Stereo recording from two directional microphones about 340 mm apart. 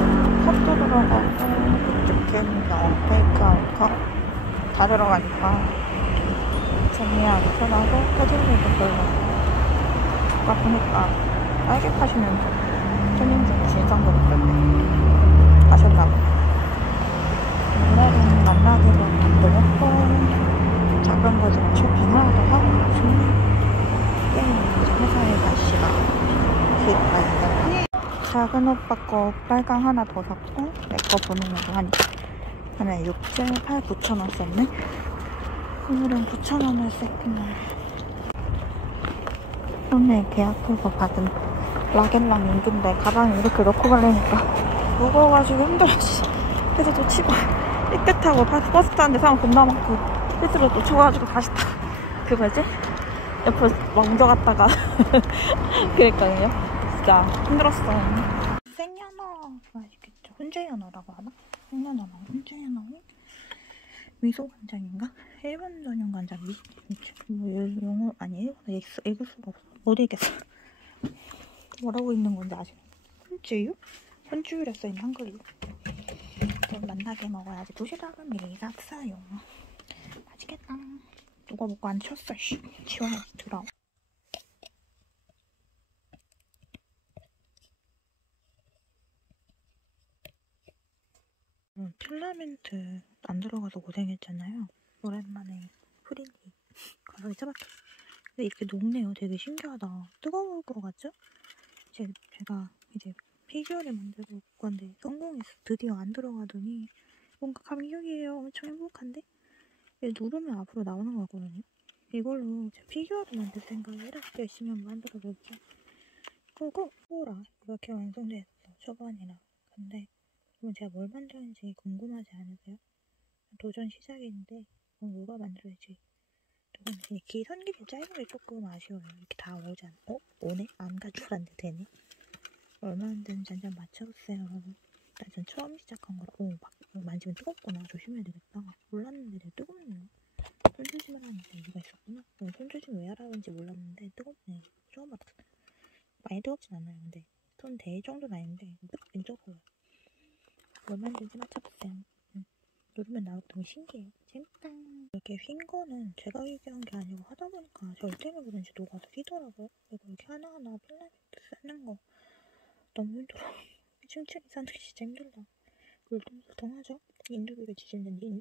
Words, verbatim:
컵도 들어가고 이렇게 베이크아웃 다 들어가니까 정리하기 편하고 패딩들도 별로 아까 보니까 빨개 파시는 손님들이 진상도 그런데 하셨나봐. 오늘은 만나기로 만들었고 작은 거좀 쇼핑하러 하고 싶네. 회사에 날씨가 길다. 작은 오빠 거 빨강 하나 더 샀고 내 거 보는 거도 한 하나에 육 천, 팔, 구천 원 썼네. 오늘은 구천 원을 썼구나. 오늘 계약해서 받은 라겐랑 용기인데 가방에 이렇게 넣고 가려니까 무거워가지고 힘들었지. 그래서 또 치고 삐끗하고 버스 타는데 사람 겁나 많고 실제로 또 쳐가지고 다시 타 그거지? 옆으로 막 옮겨갔다가 그랬거든요. 진짜 힘들었어요. 생연어 맛있겠죠? 훈제연어라고 하나? 생연어랑 훈제연어니? 미소간장인가? 일본 전용 간장이? 뭐 영어 아니 일본어 읽을 수가 없어. 모르겠어. 뭐라고 있는 건지 아시나요? 훈제유? 훈제유라 써있는 한글이요. 좀 만나게 먹어야지. 도시락은 미리 샀어요. 맛있겠다. 누가 먹고 안 치웠어. 씨. 치워야지. 들어. 음, 필라멘트 안 들어가서 고생했잖아요. 오랜만에 프리니 가방에 쳐봤죠. 근데 이렇게 녹네요. 되게 신기하다. 뜨거울 것 같죠? 제, 제가 이제 피규어를 만들고 올 건데 성공했어. 드디어 안 들어가더니 뭔가 감격이에요. 엄청 행복한데? 얘 누르면 앞으로 나오는 거거든요. 이걸로 제 피규어를 만들 생각을 열심히 한번 만들어 볼게요. 그리고 호라 이렇게 완성됐어. 초반이라. 근데 그럼 제가 뭘 만들었는지 궁금하지 않으세요? 도전 시작인데 뭐가 만들어질지 누군지 기 선길이 짧은 게 조금 아쉬워요. 이렇게 다 오지 않... 어? 오네? 안 가져갔는데 되네? 얼마 만드는지 한번 맞춰보세요 여러분. 일단 전 처음 시작한 거라 오 막 만지면 뜨겁구나. 조심해야 되겠다. 몰랐는데 되게 뜨겁네요. 손조심을 하는데 이유가 있었구나. 손조심 왜 하라는지 몰랐는데 뜨겁네. 처음 알았어. 많이 뜨겁진 않아요. 근데 손 대일 정도는 아닌데 끈적거려요. 뭘 만드는지 맞춰보세요. 응. 누르면 나오고 너무 신기해요. 재밌다. 이렇게 휜 거는 제가 얘기한 게 아니고 하다 보니까 절대 모르는지 녹아서 휘더라고요. 그리고 이렇게 하나하나 필라멘트 쓰는 거 너무 힘들어. 층층이 사는 게 진짜 힘들다. 울퉁불퉁하죠? 인두기가 지진다니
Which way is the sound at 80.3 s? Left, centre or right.
Centre.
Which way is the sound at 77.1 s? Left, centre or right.
Centre.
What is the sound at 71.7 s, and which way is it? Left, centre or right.
Speech, centre.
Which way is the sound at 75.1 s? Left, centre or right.
Left.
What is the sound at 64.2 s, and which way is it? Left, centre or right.
Speech, centre.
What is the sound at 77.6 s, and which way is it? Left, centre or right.
Speech, centre.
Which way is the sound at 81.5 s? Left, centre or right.
Centre.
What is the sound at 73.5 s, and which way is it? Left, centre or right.
Speech, centre.